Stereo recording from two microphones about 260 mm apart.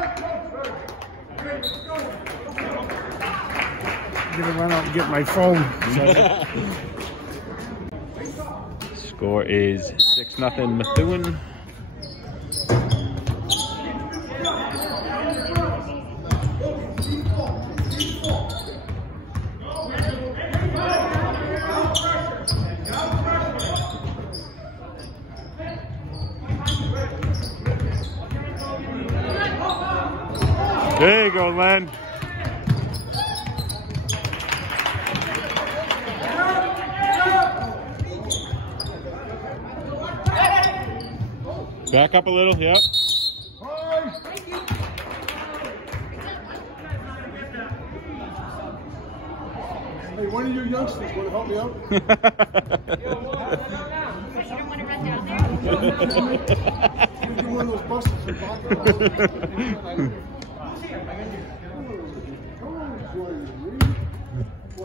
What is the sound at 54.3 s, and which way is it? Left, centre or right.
Chatter, left.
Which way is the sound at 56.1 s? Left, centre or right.
Right.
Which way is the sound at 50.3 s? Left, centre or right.
Centre.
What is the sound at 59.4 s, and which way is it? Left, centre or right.
Speech, centre.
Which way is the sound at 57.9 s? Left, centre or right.
Centre.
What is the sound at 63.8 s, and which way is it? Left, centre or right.
Basketball bounce, centre.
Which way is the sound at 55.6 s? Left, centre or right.
Right.